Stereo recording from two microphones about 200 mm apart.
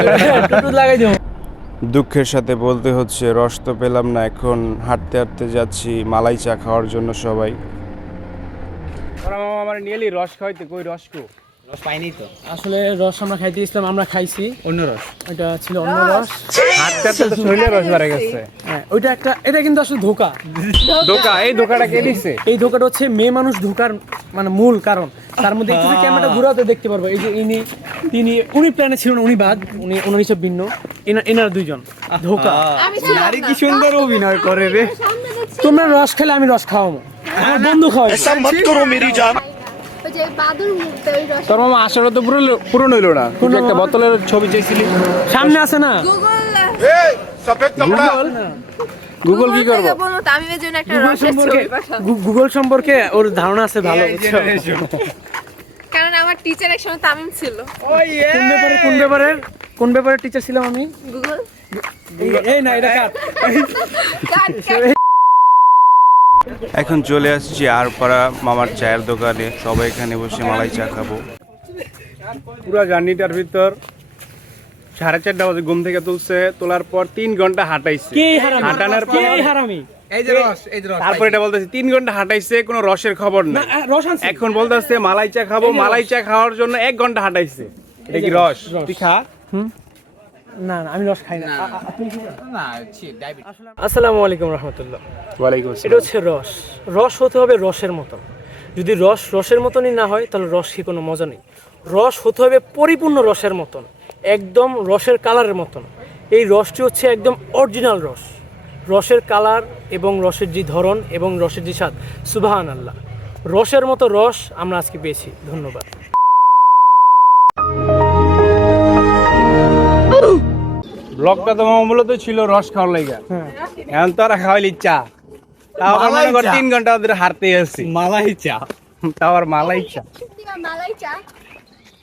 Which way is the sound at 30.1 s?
25° right (ahead or behind).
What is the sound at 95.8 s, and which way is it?
Speech, 5° right (ahead or behind).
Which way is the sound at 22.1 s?
10° right (ahead or behind).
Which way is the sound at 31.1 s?
5° right (ahead or behind).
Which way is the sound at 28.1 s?
40° right (ahead or behind).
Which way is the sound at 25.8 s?
40° right (ahead or behind).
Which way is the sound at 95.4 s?
20° right (ahead or behind).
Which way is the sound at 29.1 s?
55° right (ahead or behind).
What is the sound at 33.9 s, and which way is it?
Speech, 25° right (ahead or behind).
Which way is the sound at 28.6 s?
30° right (ahead or behind).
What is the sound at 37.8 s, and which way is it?
Speech, 20° right (ahead or behind).